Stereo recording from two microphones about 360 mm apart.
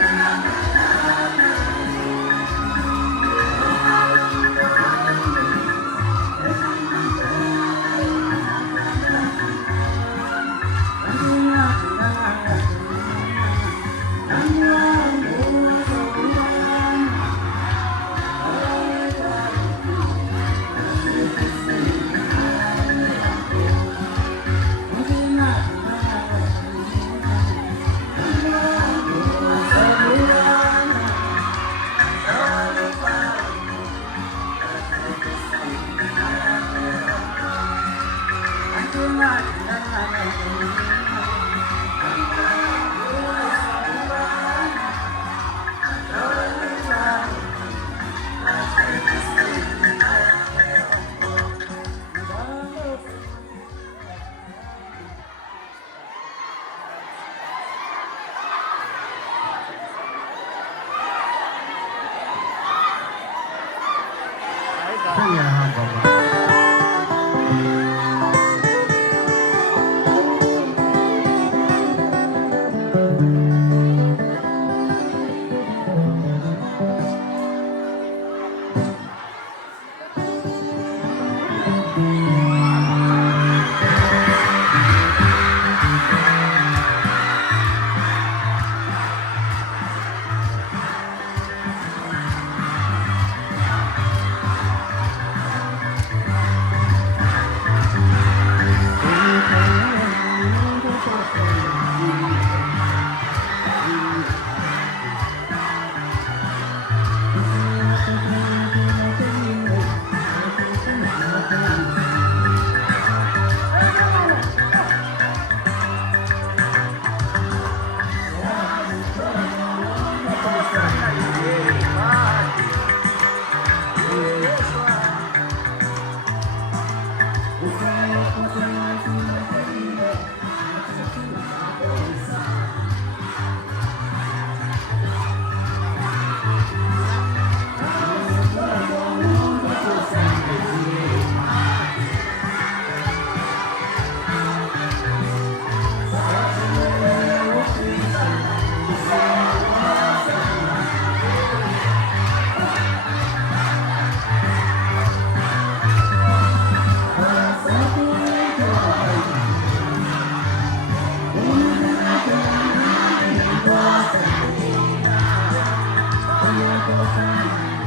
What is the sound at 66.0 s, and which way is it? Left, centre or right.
Music, centre.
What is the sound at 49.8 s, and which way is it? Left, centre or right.
Music, centre.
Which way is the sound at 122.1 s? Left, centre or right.
Centre.